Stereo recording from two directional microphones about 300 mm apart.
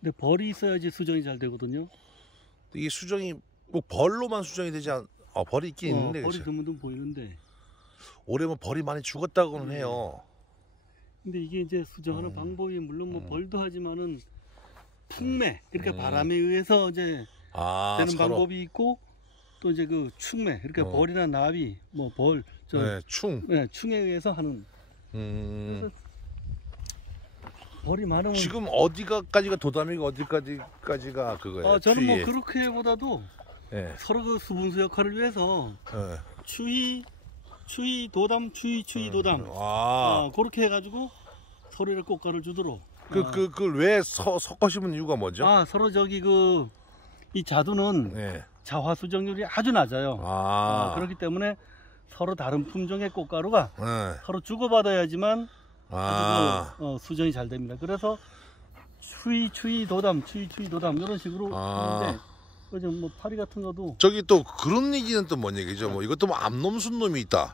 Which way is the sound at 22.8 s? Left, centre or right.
Centre.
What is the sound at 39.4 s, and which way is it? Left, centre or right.
Speech, centre.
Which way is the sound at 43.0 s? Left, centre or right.
Centre.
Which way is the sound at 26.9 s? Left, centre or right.
Left.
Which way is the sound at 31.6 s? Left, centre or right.
Left.